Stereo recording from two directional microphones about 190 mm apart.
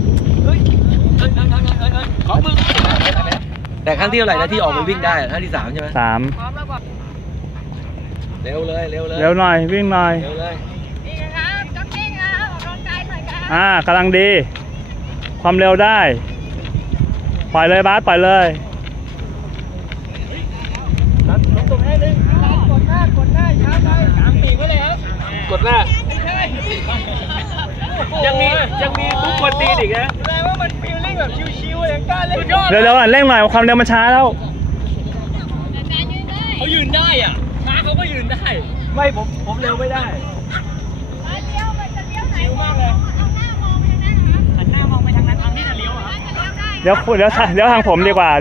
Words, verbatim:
แต่ครั้งที่เท่าไหร่นะที่ออกไปวิ่งได้ครั้งที่สามใช่ไหมสามเร็วเลยเร็วเลยเร็วหน่อยวิ่งหน่อยเร็วเลยนี่ครับจ็อกกิ้งครับออกกำลังกายหน่อยครับอ่ากำลังดีความเร็วได้ปล่อยเลยบาสปล่อยเลยลงตรงให้เลยกดหน้ากดหน้าช้าไปสามปีก็เลยครับกดหน้ายังมียังมีทุกคนตีอีกนะแสดงว่ามันฟีลลิ่งแบบชิวๆอย่างกล้าเล่นเร็วๆเร่งหน่อยความเร็วมันช้าแล้วเขายืนได้อ่ะช้าเขาก็ยืนได้ไม่ผมผมเร็วไม่ได้เลี้ยวมันจะเลี้ยวไหนมากเลยเอาหน้ามองไปทางนั้นครับหันหน้ามองไปทางนั้นทางที่จะเลี้ยวอ่ะเลี้ยวเลี้ยวเลี้ยวทางผมดีกว่า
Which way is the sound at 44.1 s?
40° left (ahead or behind).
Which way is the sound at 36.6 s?
45° right (ahead or behind).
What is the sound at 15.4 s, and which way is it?
Speech, 10° right (ahead or behind).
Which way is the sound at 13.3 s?
10° right (ahead or behind).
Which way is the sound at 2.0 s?
Centre (ahead or behind).